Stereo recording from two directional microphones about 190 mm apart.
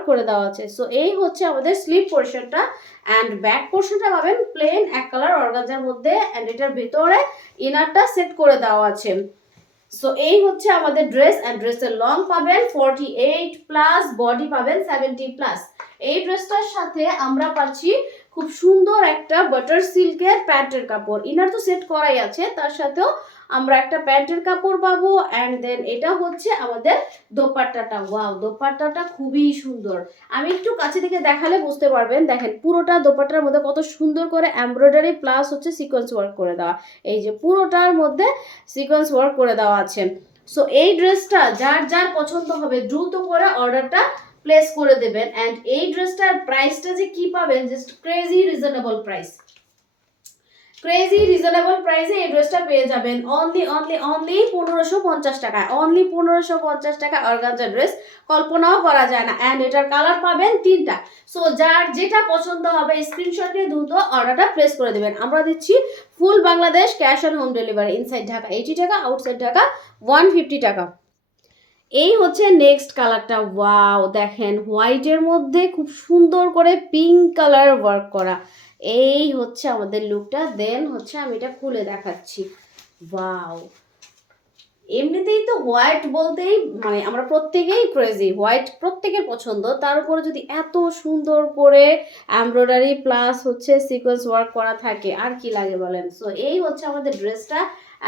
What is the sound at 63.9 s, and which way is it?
A woman's voice, 15° right (ahead or behind).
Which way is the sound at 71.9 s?
20° right (ahead or behind).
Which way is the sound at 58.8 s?
15° right (ahead or behind).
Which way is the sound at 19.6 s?
15° right (ahead or behind).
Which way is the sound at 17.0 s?
5° right (ahead or behind).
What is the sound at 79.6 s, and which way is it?
Speech, 20° right (ahead or behind).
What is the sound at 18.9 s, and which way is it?
A woman's voice, 15° right (ahead or behind).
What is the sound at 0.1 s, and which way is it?
A woman's voice, 20° right (ahead or behind).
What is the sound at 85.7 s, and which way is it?
A child's voice, 10° right (ahead or behind).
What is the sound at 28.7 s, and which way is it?
A woman's voice, 10° right (ahead or behind).